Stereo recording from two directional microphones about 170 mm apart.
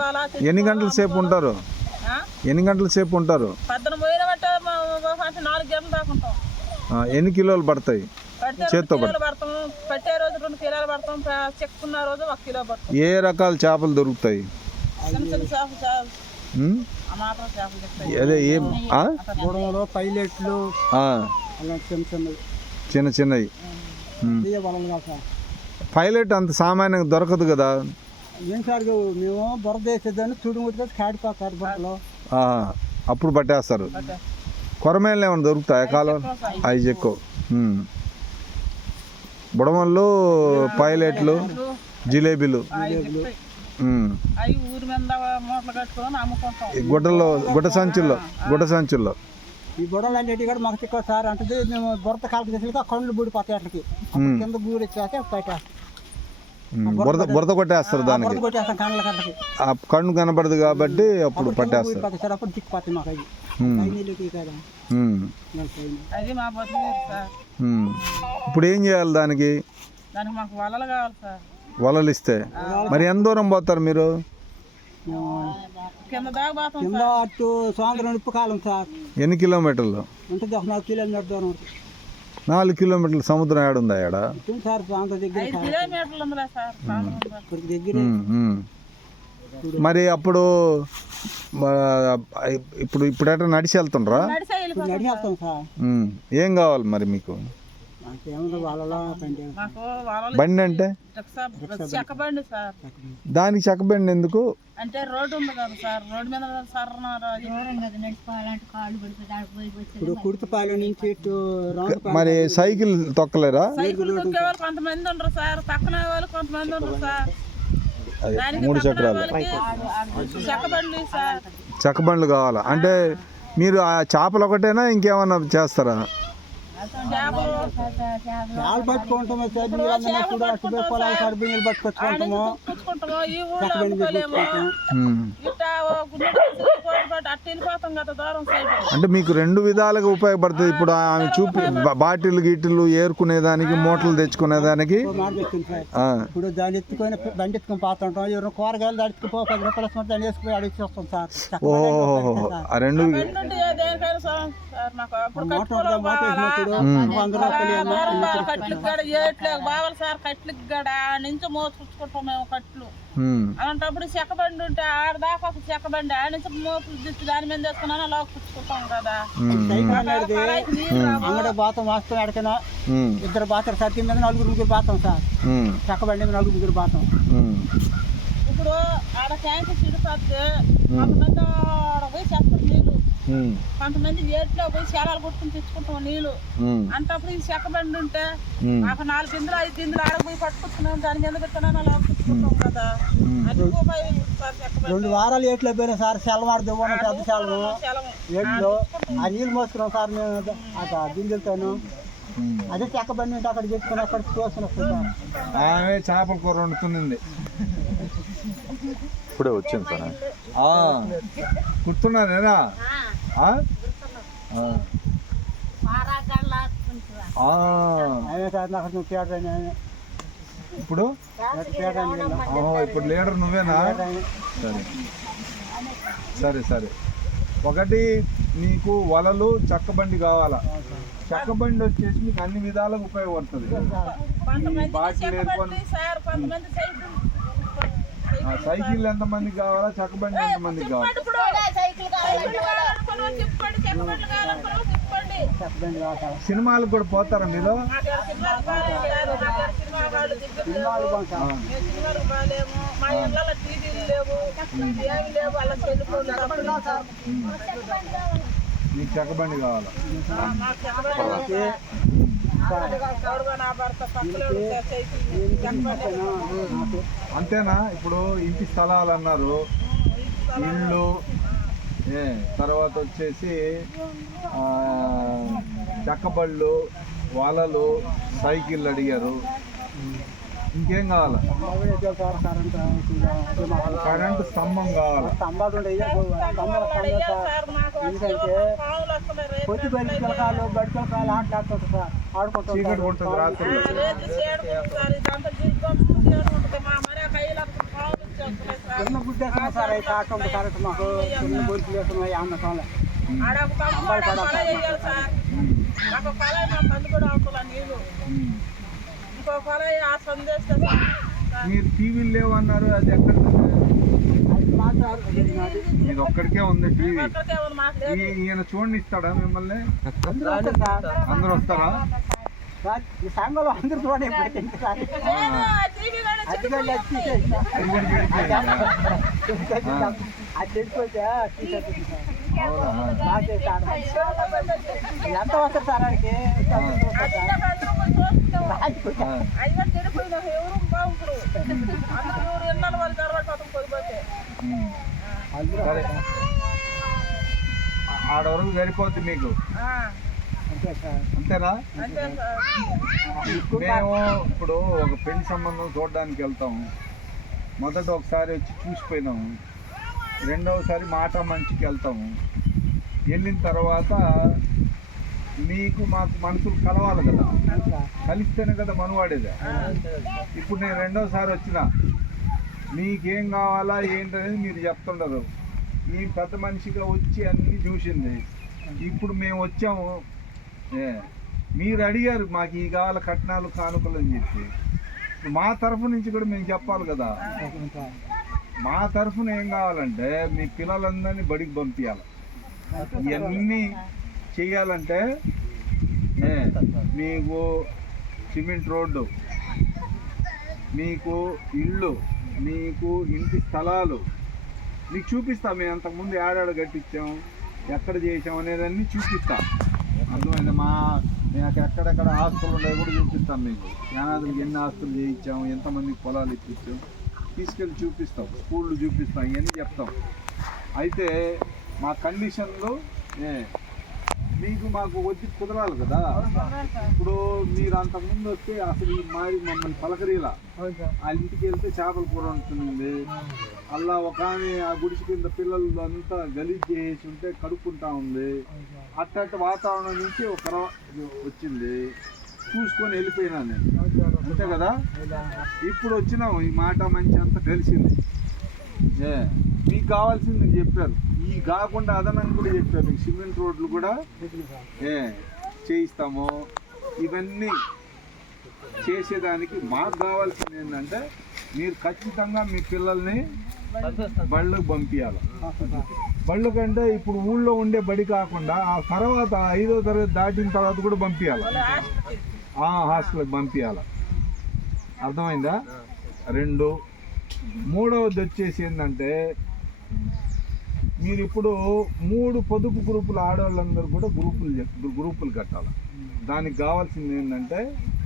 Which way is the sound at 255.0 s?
20° right (ahead or behind).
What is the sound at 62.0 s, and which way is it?
A man's voice, 20° left (ahead or behind).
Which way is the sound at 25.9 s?
10° right (ahead or behind).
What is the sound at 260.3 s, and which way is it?
Speech, 25° right (ahead or behind).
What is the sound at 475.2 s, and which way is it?
Speech, 50° right (ahead or behind).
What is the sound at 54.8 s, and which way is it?
Speech, centre (ahead or behind).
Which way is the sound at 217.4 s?
60° right (ahead or behind).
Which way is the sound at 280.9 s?
60° right (ahead or behind).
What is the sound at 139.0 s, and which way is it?
Speech, 25° right (ahead or behind).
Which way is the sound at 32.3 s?
15° right (ahead or behind).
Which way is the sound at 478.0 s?
60° right (ahead or behind).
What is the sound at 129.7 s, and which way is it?
Speech, 25° right (ahead or behind).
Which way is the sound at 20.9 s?
10° right (ahead or behind).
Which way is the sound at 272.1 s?
60° right (ahead or behind).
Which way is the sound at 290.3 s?
15° right (ahead or behind).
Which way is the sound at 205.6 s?
55° right (ahead or behind).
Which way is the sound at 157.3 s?
5° left (ahead or behind).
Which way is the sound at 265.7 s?
30° right (ahead or behind).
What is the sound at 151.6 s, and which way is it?
Speech, 20° right (ahead or behind).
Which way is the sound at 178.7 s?
30° right (ahead or behind).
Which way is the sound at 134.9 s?
20° right (ahead or behind).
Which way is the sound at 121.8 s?
20° right (ahead or behind).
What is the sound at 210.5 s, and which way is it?
Speech, 60° right (ahead or behind).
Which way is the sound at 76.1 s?
20° right (ahead or behind).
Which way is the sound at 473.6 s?
55° right (ahead or behind).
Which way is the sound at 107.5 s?
40° right (ahead or behind).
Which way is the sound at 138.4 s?
40° right (ahead or behind).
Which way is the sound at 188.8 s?
Centre (ahead or behind).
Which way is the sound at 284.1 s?
65° right (ahead or behind).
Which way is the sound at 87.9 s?
15° right (ahead or behind).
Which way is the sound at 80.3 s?
40° left (ahead or behind).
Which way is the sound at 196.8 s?
5° right (ahead or behind).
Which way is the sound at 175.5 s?
15° right (ahead or behind).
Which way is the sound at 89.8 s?
20° right (ahead or behind).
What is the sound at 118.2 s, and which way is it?
Speech, 35° right (ahead or behind).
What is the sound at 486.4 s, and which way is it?
Speech, 55° right (ahead or behind).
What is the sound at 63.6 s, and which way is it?
A man's voice, 25° right (ahead or behind).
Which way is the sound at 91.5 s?
20° right (ahead or behind).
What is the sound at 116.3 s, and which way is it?
Speech, 5° right (ahead or behind).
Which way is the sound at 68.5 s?
20° right (ahead or behind).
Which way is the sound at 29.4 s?
25° left (ahead or behind).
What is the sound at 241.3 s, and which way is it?
Children playing, 25° right (ahead or behind).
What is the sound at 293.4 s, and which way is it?
Speech, 55° right (ahead or behind).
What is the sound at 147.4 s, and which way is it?
Speech, 10° left (ahead or behind).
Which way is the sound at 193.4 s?
5° left (ahead or behind).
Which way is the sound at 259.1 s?
50° right (ahead or behind).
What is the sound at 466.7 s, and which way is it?
Speech, 50° right (ahead or behind).